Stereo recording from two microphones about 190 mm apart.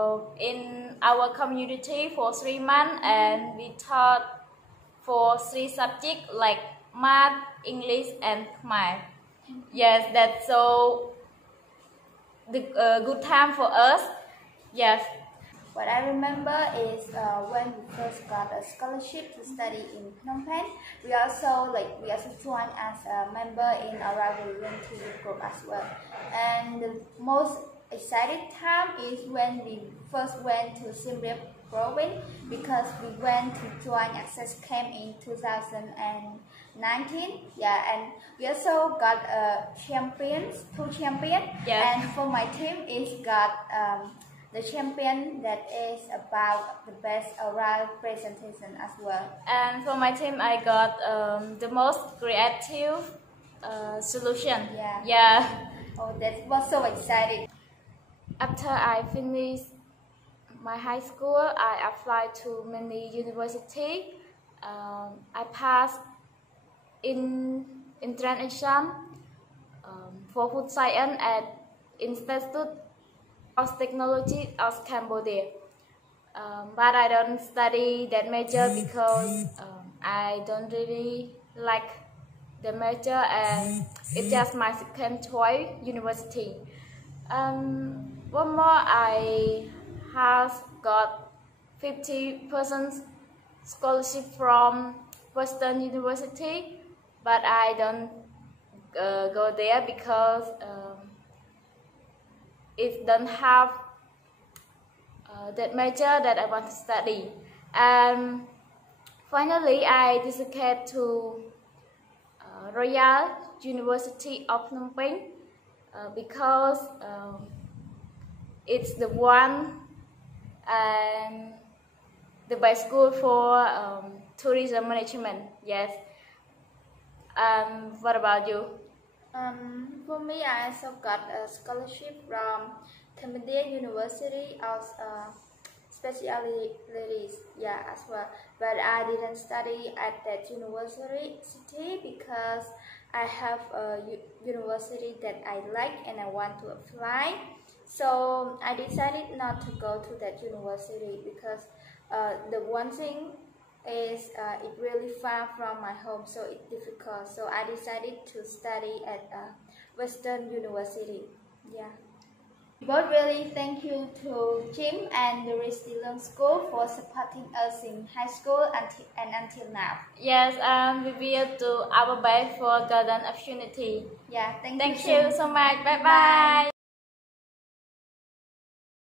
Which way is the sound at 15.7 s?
15° left (ahead or behind).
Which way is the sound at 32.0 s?
15° left (ahead or behind).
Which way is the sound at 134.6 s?
20° left (ahead or behind).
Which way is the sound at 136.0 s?
15° left (ahead or behind).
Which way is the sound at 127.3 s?
Centre (ahead or behind).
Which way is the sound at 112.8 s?
Centre (ahead or behind).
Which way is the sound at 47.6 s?
15° left (ahead or behind).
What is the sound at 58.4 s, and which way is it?
A woman's voice, centre (ahead or behind).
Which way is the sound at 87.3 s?
Centre (ahead or behind).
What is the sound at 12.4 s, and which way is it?
A woman's voice, 5° right (ahead or behind).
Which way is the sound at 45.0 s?
15° left (ahead or behind).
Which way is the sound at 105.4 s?
Centre (ahead or behind).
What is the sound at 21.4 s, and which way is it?
A woman's voice, 15° left (ahead or behind).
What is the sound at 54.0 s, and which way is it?
A woman's voice, centre (ahead or behind).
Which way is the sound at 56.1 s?
15° left (ahead or behind).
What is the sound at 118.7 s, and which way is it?
A woman's voice, centre (ahead or behind).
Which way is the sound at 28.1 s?
10° left (ahead or behind).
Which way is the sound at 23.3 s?
15° left (ahead or behind).